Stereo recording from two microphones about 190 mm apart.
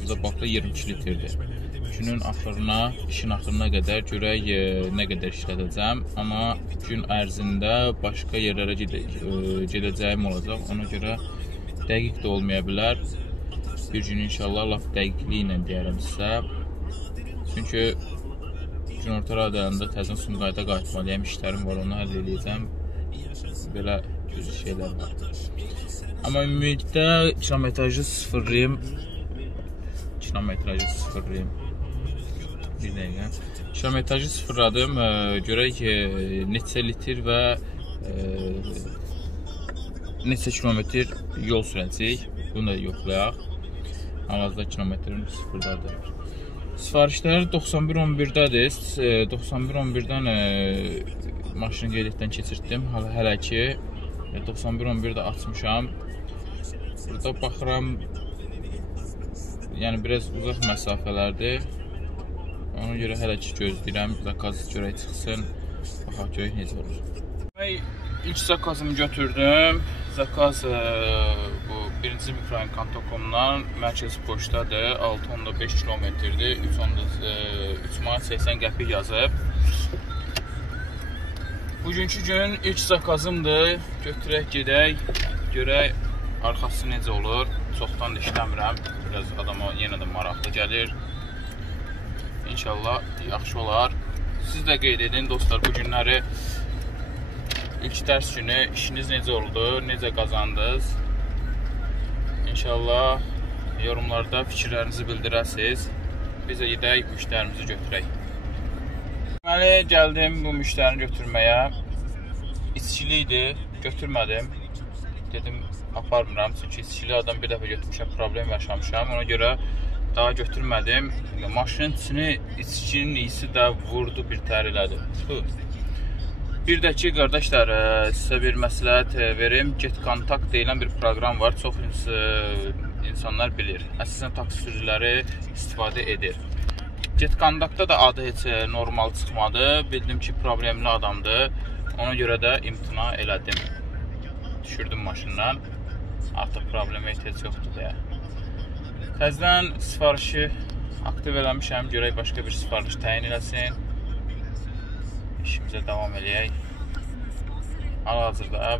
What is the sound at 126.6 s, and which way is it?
Speech, 10° left (ahead or behind).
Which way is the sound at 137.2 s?
10° left (ahead or behind).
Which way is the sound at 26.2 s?
5° right (ahead or behind).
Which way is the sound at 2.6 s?
Centre (ahead or behind).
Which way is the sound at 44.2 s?
5° right (ahead or behind).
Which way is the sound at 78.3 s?
Centre (ahead or behind).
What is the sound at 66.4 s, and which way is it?
A man's voice, 5° right (ahead or behind).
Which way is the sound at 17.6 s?
5° right (ahead or behind).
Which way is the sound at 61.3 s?
5° right (ahead or behind).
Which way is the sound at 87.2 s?
5° left (ahead or behind).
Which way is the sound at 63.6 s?
5° right (ahead or behind).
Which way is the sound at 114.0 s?
10° left (ahead or behind).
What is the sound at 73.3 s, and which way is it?
Speech, centre (ahead or behind).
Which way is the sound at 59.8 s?
Centre (ahead or behind).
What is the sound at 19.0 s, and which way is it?
Speech, centre (ahead or behind).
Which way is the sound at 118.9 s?
10° left (ahead or behind).